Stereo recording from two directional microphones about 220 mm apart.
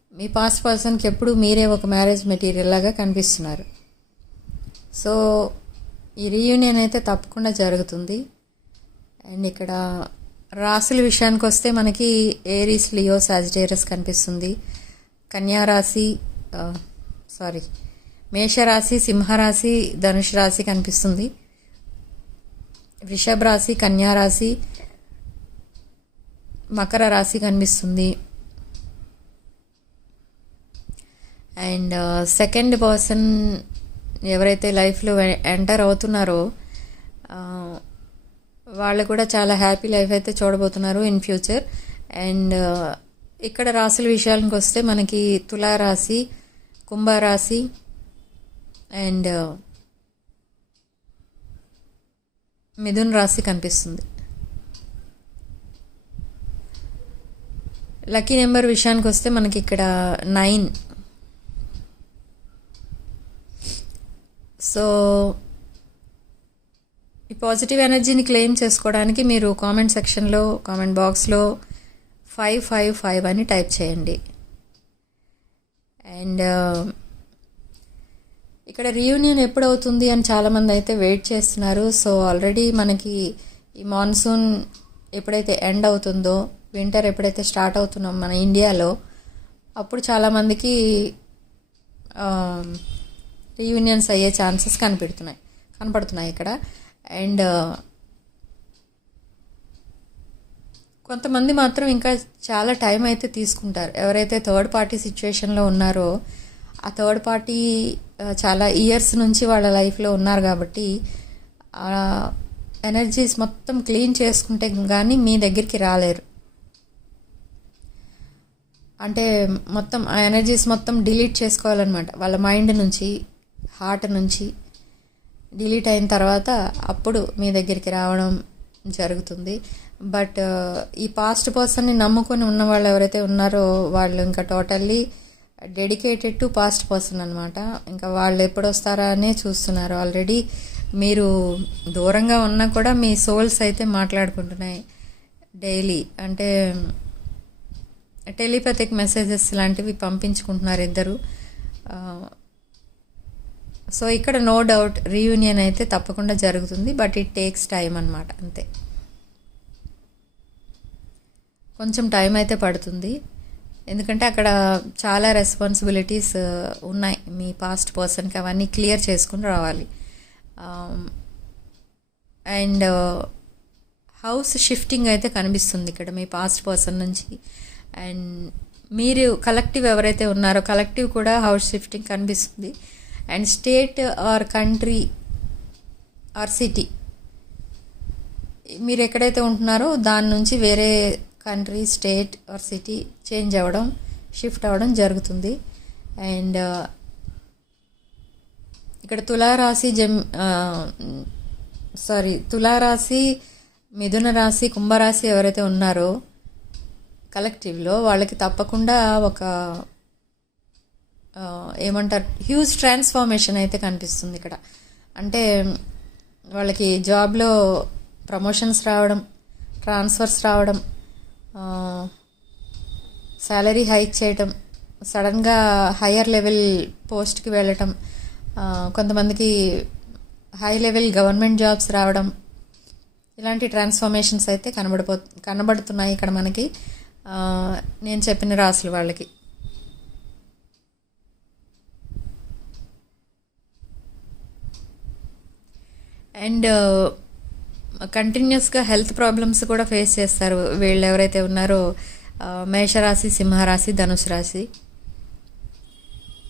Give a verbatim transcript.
మీ past పర్సన్కి ఎప్పుడు మీరే ఒక మ్యారేజ్ మెటీరియల్ లాగా కనిపిస్తున్నారు. సో ఈ రీయూనియన్ అయితే తప్పకుండా జరుగుతుంది. అండ్ ఇక్కడ రాశుల విషయానికి వస్తే మనకి ఏరీస్, లియో, సాజిటేరియస్ కనిపిస్తుంది. కన్యా రాశి సారీ మేషరాశి, సింహరాశి, ధనుష్ రాశి కనిపిస్తుంది. వృషభ రాశి, కన్యా రాశి, మకర రాశి కనిపిస్తుంది. అండ్ సెకండ్ పర్సన్ ఎవరైతే లైఫ్లో ఎంటర్ అవుతున్నారో వాళ్ళు కూడా చాలా హ్యాపీ లైఫ్ అయితే చూడబోతున్నారు ఇన్ ఫ్యూచర్. అండ్ ఇక్కడ రాశుల విషయానికి వస్తే మనకి తులారాశి, కుంభరాశి అండ్ మిథున్ రాశి కనిపిస్తుంది. లక్కీ నెంబర్ విషయానికి వస్తే మనకి ఇక్కడ నైన్. సో ఈ పాజిటివ్ ఎనర్జీని క్లెయిమ్ చేసుకోవడానికి మీరు కామెంట్ సెక్షన్లో, కామెంట్ బాక్స్లో ఫైవ్ ఫైవ్ ఫైవ్ అని టైప్ చేయండి. అండ్ ఇక్కడ రీయూనియన్ ఎప్పుడు అవుతుంది అని చాలామంది అయితే వెయిట్ చేస్తున్నారు. సో ఆల్రెడీ మనకి ఈ మాన్సూన్ ఎప్పుడైతే ఎండ్ అవుతుందో, వింటర్ ఎప్పుడైతే స్టార్ట్ అవుతున్నాం మన ఇండియాలో, అప్పుడు చాలామందికి రీయూనియన్స్ అయ్యే ఛాన్సెస్ కనిపెడుతున్నాయి కనపడుతున్నాయి ఇక్కడ. అండ్ కొంతమంది మాత్రం ఇంకా చాలా టైం అయితే తీసుకుంటారు. ఎవరైతే థర్డ్ పార్టీ సిచ్యువేషన్లో ఉన్నారో ఆ థర్డ్ పార్టీ చాలా ఇయర్స్ నుంచి వాళ్ళ లైఫ్లో ఉన్నారు కాబట్టి ఆ ఎనర్జీస్ మొత్తం క్లీన్ చేసుకుంటే కానీ మీ దగ్గరికి రాలేరు. అంటే మొత్తం ఆ ఎనర్జీస్ మొత్తం డిలీట్ చేసుకోవాలన్నమాట. వాళ్ళ మైండ్ నుంచి, హార్ట్ నుంచి డిలీట్ అయిన తర్వాత అప్పుడు మీ దగ్గరికి రావడం జరుగుతుంది. బట్ ఈ పాస్ట్ పర్సన్ని నమ్ముకొని ఉన్న వాళ్ళు ఎవరైతే ఉన్నారో వాళ్ళు ఇంకా totally dedicated to past person అనమాట. ఇంకా వాళ్ళు ఎప్పుడు వస్తారా అనే చూస్తున్నారు. ఆల్రెడీ మీరు దూరంగా ఉన్నా కూడా మీ సోల్స్ అయితే మాట్లాడుకుంటున్నాయి డైలీ. అంటే టెలిపతిక్ మెసేజెస్ లాంటివి పంపించుకుంటున్నారు ఇద్దరు. సో ఇక్కడ నో డౌట్ రీయూనియన్ అయితే తప్పకుండా జరుగుతుంది. బట్ ఇట్ టేక్స్ టైం అనమాట, అంతే. కొంచెం టైం అయితే పడుతుంది. ఎందుకంటే అక్కడ చాలా రెస్పాన్సిబిలిటీస్ ఉన్నాయి మీ పాస్ట్ పర్సన్కి. అవన్నీ క్లియర్ చేసుకుని రావాలి. అండ్ హౌస్ షిఫ్టింగ్ అయితే కనిపిస్తుంది ఇక్కడ మీ పాస్ట్ పర్సన్ నుంచి. అండ్ మీరు కలెక్టివ్ ఎవరైతే ఉన్నారో కలెక్టివ్ కూడా హౌస్ షిఫ్టింగ్ కనిపిస్తుంది. And state or country are city, మీరు ఎక్కడైతే ఉంటున్నారో దాని నుంచి వేరే country, state or city change అవ్వడం, షిఫ్ట్ అవ్వడం జరుగుతుంది. అండ్ ఇక్కడ తులారాశి జమ్ సారీ తులారాశి, మిథున రాశి, కుంభరాశి ఎవరైతే ఉన్నారో కలెక్టివ్లో వాళ్ళకి తప్పకుండా ఒక ఏమంటారు హ్యూజ్ ట్రాన్స్ఫార్మేషన్ అయితే కనిపిస్తుంది ఇక్కడ. అంటే వాళ్ళకి జాబ్లో ప్రమోషన్స్ రావడం, ట్రాన్స్ఫర్స్ రావడం, శాలరీ హైక్ చేయటం, సడన్గా హయ్యర్ లెవెల్ పోస్ట్కి వెళ్ళటం, కొంతమందికి హై లెవెల్ గవర్నమెంట్ జాబ్స్ రావడం, ఇలాంటి ట్రాన్స్ఫార్మేషన్స్ అయితే కనబడిపో కనబడుతున్నాయి ఇక్కడ మనకి నేను చెప్పిన రాసుల వాళ్ళకి. అండ్ కంటిన్యూస్గా హెల్త్ ప్రాబ్లమ్స్ కూడా ఫేస్ చేస్తారు వీళ్ళు ఎవరైతే ఉన్నారో మేషరాశి, సింహరాశి, ధనుసు రాశి.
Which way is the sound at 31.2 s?
15° left (ahead or behind).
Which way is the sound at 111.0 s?
15° left (ahead or behind).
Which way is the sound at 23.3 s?
20° left (ahead or behind).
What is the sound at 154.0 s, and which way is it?
Speech, 15° left (ahead or behind).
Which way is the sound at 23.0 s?
15° left (ahead or behind).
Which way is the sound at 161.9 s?
10° left (ahead or behind).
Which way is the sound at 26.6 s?
15° left (ahead or behind).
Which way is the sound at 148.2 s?
10° left (ahead or behind).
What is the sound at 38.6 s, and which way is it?
A woman's voice, 10° left (ahead or behind).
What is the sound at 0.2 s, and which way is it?
A woman's voice, 15° left (ahead or behind).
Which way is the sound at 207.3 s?
15° left (ahead or behind).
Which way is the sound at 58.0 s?
15° left (ahead or behind).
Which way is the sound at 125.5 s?
15° left (ahead or behind).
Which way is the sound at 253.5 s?
10° left (ahead or behind).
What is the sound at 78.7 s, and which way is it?
A woman's voice, 15° left (ahead or behind).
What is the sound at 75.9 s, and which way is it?
A woman's voice, 15° left (ahead or behind).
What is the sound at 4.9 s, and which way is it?
A woman's voice, 20° left (ahead or behind).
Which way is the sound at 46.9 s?
15° left (ahead or behind).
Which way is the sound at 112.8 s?
15° left (ahead or behind).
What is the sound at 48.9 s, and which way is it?
A woman's voice, 15° left (ahead or behind).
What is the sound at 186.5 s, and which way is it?
A woman's voice, 15° left (ahead or behind).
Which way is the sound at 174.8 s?
10° left (ahead or behind).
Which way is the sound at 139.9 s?
15° left (ahead or behind).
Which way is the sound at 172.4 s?
10° left (ahead or behind).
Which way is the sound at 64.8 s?
10° left (ahead or behind).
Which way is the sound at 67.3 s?
10° left (ahead or behind).